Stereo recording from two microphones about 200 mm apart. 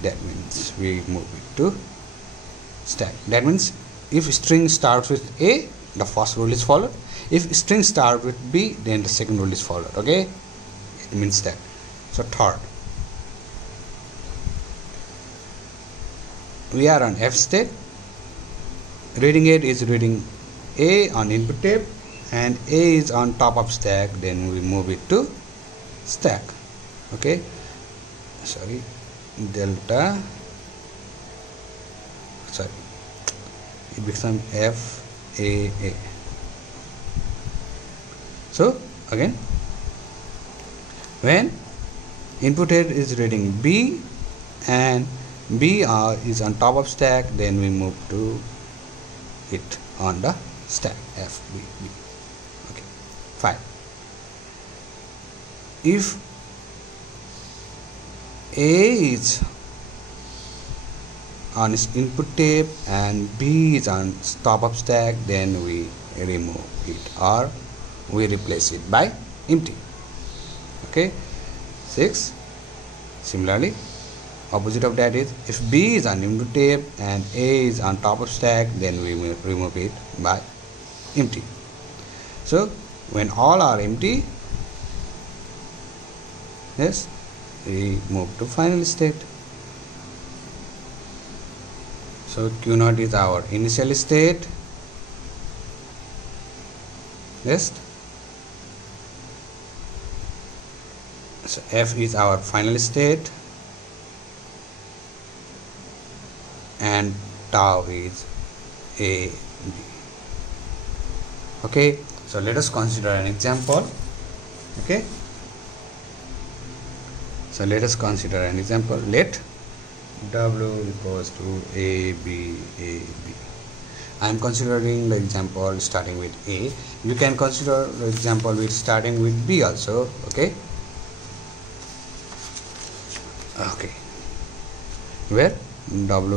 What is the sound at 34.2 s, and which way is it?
Speech, 30° right (ahead or behind).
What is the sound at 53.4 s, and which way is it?
Speech, 35° right (ahead or behind).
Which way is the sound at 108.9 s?
30° right (ahead or behind).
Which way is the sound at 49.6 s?
30° right (ahead or behind).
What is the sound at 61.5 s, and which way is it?
Speech, 30° right (ahead or behind).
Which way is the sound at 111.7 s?
25° right (ahead or behind).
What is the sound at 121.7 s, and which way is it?
Speech, 40° right (ahead or behind).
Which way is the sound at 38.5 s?
40° right (ahead or behind).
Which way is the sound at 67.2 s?
30° right (ahead or behind).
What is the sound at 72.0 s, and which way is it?
Speech, 30° right (ahead or behind).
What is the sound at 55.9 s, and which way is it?
Speech, 30° right (ahead or behind).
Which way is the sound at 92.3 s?
30° right (ahead or behind).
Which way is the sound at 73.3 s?
30° right (ahead or behind).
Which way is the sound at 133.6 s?
35° right (ahead or behind).